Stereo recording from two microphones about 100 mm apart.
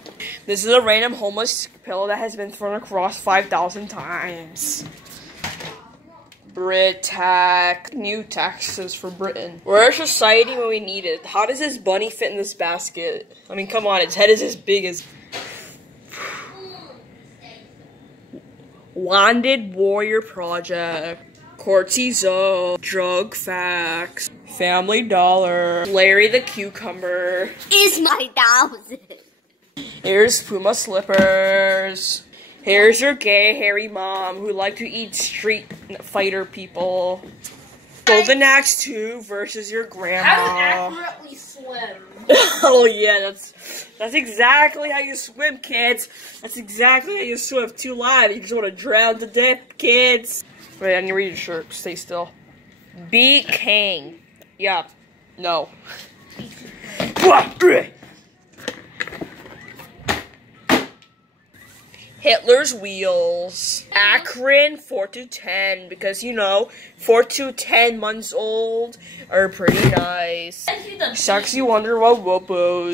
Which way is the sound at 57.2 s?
20° right (ahead or behind).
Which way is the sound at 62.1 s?
15° right (ahead or behind).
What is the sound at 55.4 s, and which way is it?
Speech, 20° right (ahead or behind).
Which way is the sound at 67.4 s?
35° right (ahead or behind).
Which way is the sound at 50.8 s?
10° right (ahead or behind).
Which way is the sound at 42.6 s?
60° right (ahead or behind).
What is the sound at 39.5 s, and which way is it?
Speech, 35° right (ahead or behind).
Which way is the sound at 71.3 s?
10° right (ahead or behind).